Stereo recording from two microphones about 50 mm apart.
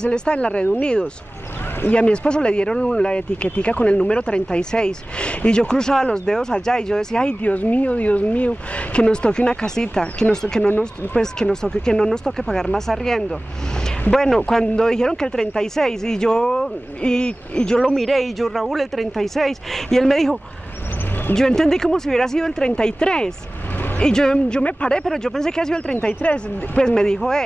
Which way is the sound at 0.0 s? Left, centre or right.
Centre.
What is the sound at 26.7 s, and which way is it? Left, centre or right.
A man's voice, centre.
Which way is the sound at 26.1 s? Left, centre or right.
Left.